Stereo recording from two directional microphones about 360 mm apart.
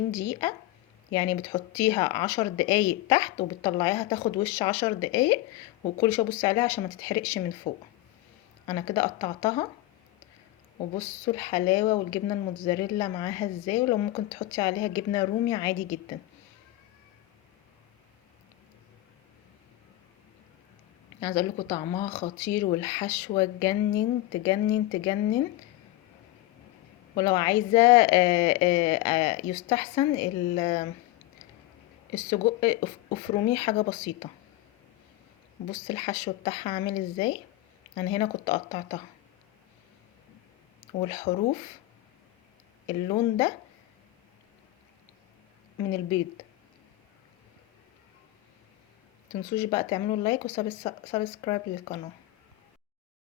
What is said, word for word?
دقيقة، يعني بتحطيها عشر دقايق تحت وبتطلعيها تاخد وش عشر دقايق، وكل شويه بصي عليها عشان ما تتحرقش من فوق. انا كده قطعتها، وبصوا الحلاوه والجبنه الموتزاريلا معاها ازاي، ولو ممكن تحطي عليها جبنه رومي عادي جدا. عايزه اقول لكم طعمها خطير، والحشوه تجنن تجنن تجنن. ولو عايزه يستحسن السجق افرميه حاجه بسيطه. بص الحشو بتاعها عامل ازاي، انا هنا كنت قطعتها، والحروف اللون ده من البيض. متنسوش بقى تعملوا لايك وسبسكرايب للقناه.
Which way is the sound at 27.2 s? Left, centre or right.
Centre.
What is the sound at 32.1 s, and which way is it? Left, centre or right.
Speech, centre.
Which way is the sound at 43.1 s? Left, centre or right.
Centre.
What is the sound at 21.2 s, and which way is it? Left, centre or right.
Speech, centre.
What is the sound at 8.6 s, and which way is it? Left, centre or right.
Speech, centre.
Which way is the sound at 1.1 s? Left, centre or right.
Centre.